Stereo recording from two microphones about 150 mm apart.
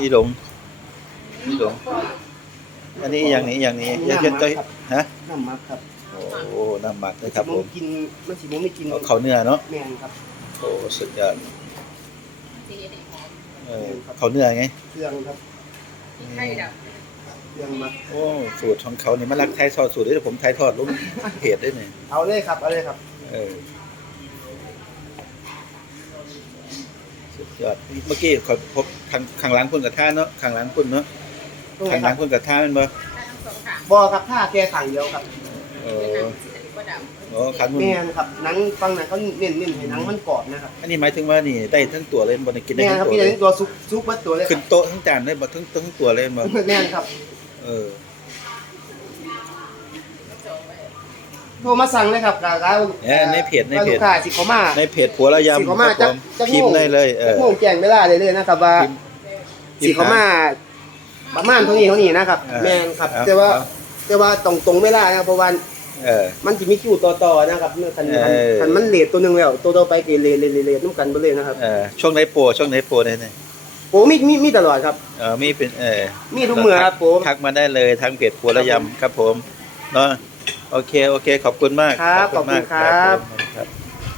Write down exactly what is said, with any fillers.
อีหลงอีหลงอันนี้อย่างนี้อย่างนี้ยังจะฮะน้ำหมักครับโอ้น้ำหมักเลยครับผมกินมันสิไม่กินเขาเนื้อเนาะแม่นครับโอ้สุดยอดเขาเนื้อไงเครื่องครับเครื่องหมักโอ้สูตรของเขาเนี่ยมันรักไทยทอดสูตรได้ผมไทยทอดลงเพจได้เนี่ยเอาเลยครับเอาเลยครับเออสุดยอดเมื่อกี้เขาพบทางข้างหลังคนกับท่าเนาะข้างหลังคนเนาะข้างหลังคนกับท่าเป็นบ่บ่ครับท่าแค่ข้างเดียวครับเออโอ้ขันแม่นครับหนังฟังหนังเขาเน้นเน้นให้หนังมันกรอบนะครับอันนี้หมายถึงว่านี่ได้ทั้งตัวเลยบ่ได้กินได้ทั้งตัวเลยแม่นครับกินได้ทั้งตัวซุปซุปวัดตัวเลยขึ้นโต๊ะทั้งจานได้บ่ทั้งทั้งตัวเลยบ่แม่นครับเออโทรมาสั่งเลยครับแล้วในเพจในเพจลูกค้าสิเขามาในเพจผัวระยำครับผมพิมพ์ได้เลยเออโมงแจ้งเวลาได้เลยนะครับว่าสิเขามาประมาณเท่านี้เท่านี้นะครับแม่นครับแต่ว่าแต่ว่าตรงตรงเวลานะเพราะว่ามันจะมีคิวต่อๆนะครับคันคันมันเลทตัวนึงแล้วตัวต่อไปก็เลทเลทเลทน้ำกันไปเลยนะครับช่วงไหนโปรช่วงไหนโปรได้เนี่ยโปรมีมีมีตลอดครับเออมีเป็นเออมีทุกเมื่อครับโปรทักมาได้เลยทางเพจผัวระยำครับผมเนาะโอเคโอเคขอบคุณมากครับขอบคุณครับ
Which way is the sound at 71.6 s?
10° left (ahead or behind).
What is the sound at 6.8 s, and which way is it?
Speech, 35° left (ahead or behind).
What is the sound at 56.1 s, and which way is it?
A man's voice, 20° left (ahead or behind).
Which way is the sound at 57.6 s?
30° right (ahead or behind).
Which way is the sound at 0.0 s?
15° left (ahead or behind).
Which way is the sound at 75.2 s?
5° left (ahead or behind).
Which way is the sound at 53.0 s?
50° left (ahead or behind).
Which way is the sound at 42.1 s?
50° left (ahead or behind).